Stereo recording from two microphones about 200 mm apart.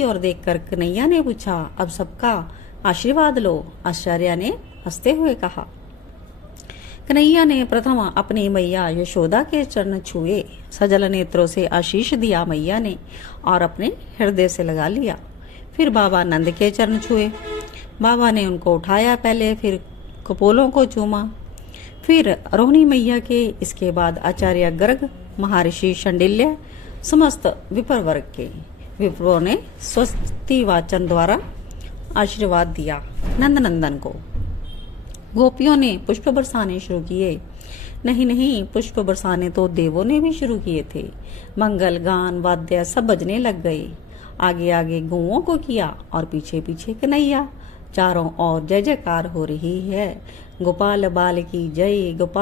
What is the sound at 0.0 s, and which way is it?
A woman's voice, 35° left (ahead or behind).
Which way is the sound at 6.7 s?
45° left (ahead or behind).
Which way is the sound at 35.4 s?
40° left (ahead or behind).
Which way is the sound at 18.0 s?
45° left (ahead or behind).